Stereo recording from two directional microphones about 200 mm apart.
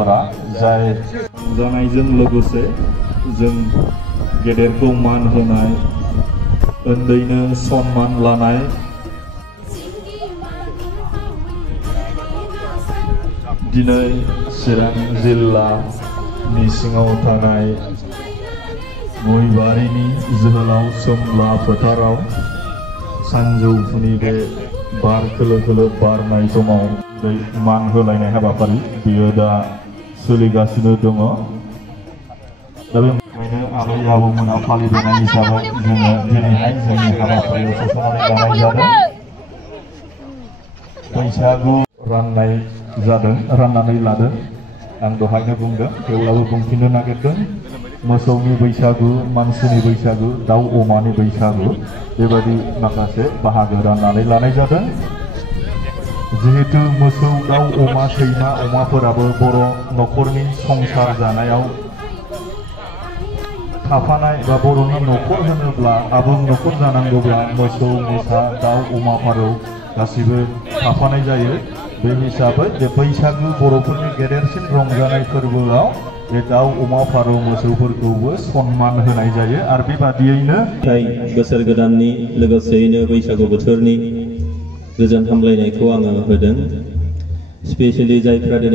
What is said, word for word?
जाय जानायजों लोगोसे जों गेदेरखौ मान होनाय उन्दैनो सन्मान लानाय दिनै चिरां जिल्लानि सिङाव थानाय गयबारिनि जोहोलाव सोमब्ला फोथाराव सानजौफुनि बे बार खोलो खोलो बारनाय समाव बे मान होलायनाय हाबाफारि बेयो दा सोलिगासिनो दङ। दा बेनिखायनो आबै आबौमोना फालिबोनाय हिसाबै जोङो दिनैहाय जोंनि हाबाफारियाव सोसननानै लानाय जादों। बैसागु राननाय जादों राननानै लादों आं दहायनो बुंदों थेवब्लाबो बुंफिननो नागिरदों। मोसौनि बैसागु मानसिनि बैसागु दाउ अमानि बैसागु बेबायदि माखासे बाहागो राननानै लानाय जादों। जिहेतु मोसौ दाउ अमा सैमा अमाफोराबो बर' न'खरनि संसार जानायाव थाफानाय बा बर'नि न'खर होनोब्ला आबुं न'खर जानांगौब्ला मोसौ मोसा दाउ अमा फारौ गासिबो थाफानाय जायो। बे हिसाबै बे बैसागु बर'फोरनि गेदेरसिन रंजानाय फोरबोआव बे दाउ अमा फारौ मोसौफोरखौबो सन्मान होनाय जायो आरो बेबादियैनो बोसोर गोदाननि लोगोसेयैनो बैसागु बोथोरनि गोजोन हामलायनायखौ आङो होदों। स्पेशली जायफ्रा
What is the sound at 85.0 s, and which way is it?
A man's voice, 60° right (ahead or behind).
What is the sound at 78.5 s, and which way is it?
A man's voice, 55° right (ahead or behind).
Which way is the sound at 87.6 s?
60° right (ahead or behind).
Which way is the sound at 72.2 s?
50° right (ahead or behind).